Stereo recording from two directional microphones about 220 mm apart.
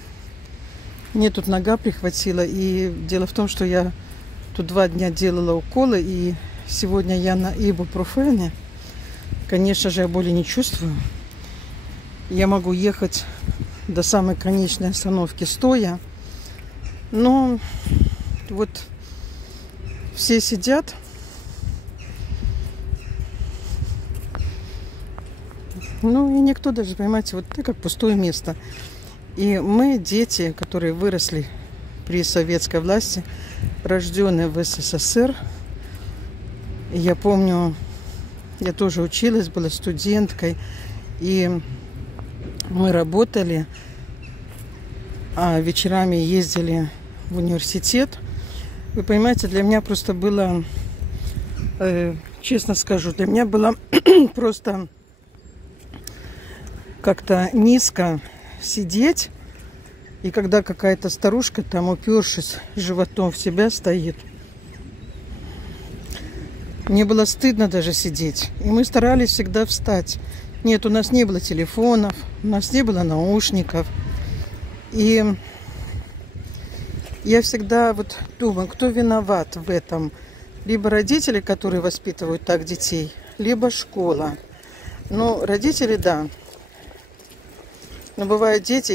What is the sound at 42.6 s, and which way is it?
Speech, 15° left (ahead or behind).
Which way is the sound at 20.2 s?
15° left (ahead or behind).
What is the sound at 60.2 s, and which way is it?
Speech, 15° left (ahead or behind).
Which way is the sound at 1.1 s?
20° left (ahead or behind).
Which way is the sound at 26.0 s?
15° left (ahead or behind).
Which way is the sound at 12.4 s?
5° left (ahead or behind).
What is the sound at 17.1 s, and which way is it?
Speech, 15° left (ahead or behind).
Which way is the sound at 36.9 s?
10° left (ahead or behind).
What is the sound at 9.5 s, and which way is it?
Speech, 15° left (ahead or behind).